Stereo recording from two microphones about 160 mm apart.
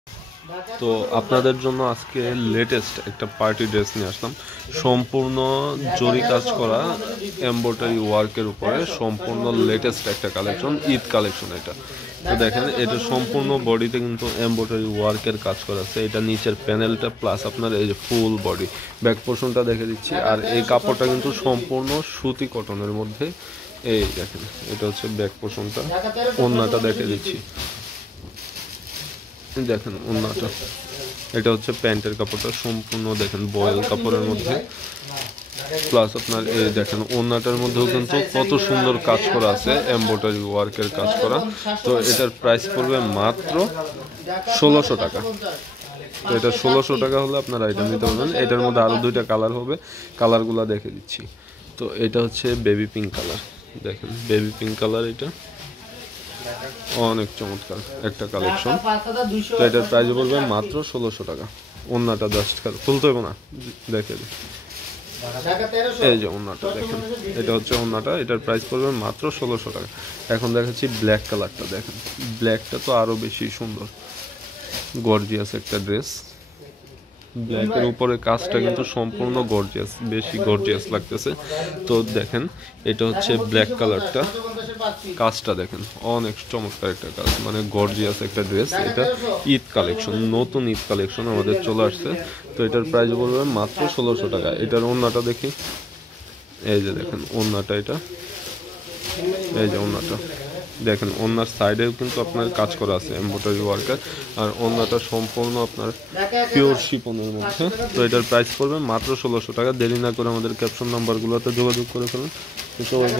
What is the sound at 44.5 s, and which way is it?
Speech, 20° right (ahead or behind).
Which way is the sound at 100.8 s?
15° right (ahead or behind).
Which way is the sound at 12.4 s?
5° right (ahead or behind).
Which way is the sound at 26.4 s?
20° right (ahead or behind).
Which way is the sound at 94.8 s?
10° right (ahead or behind).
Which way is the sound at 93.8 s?
35° right (ahead or behind).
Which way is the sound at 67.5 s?
15° right (ahead or behind).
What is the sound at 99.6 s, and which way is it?
Speech, 5° right (ahead or behind).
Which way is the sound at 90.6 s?
10° right (ahead or behind).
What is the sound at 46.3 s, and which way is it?
Speech, 15° right (ahead or behind).